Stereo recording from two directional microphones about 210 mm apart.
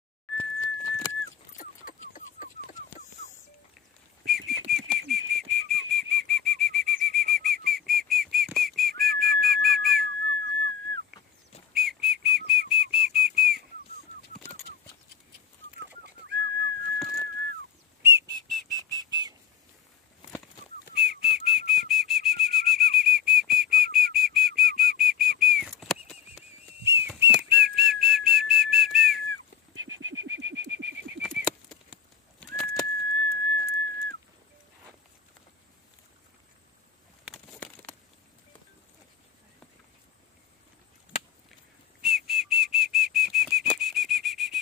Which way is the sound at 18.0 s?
15° right (ahead or behind).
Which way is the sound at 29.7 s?
70° right (ahead or behind).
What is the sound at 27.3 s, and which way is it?
Whistling, 5° right (ahead or behind).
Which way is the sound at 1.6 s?
40° left (ahead or behind).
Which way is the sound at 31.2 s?
5° left (ahead or behind).